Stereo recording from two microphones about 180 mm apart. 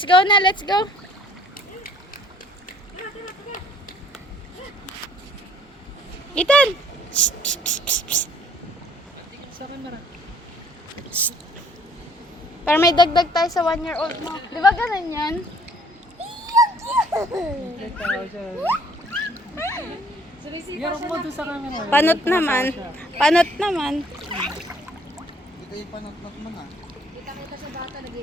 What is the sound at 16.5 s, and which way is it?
Dog, 15° right (ahead or behind).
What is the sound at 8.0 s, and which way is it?
Speech, 10° left (ahead or behind).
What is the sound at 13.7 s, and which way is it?
A woman's voice, centre (ahead or behind).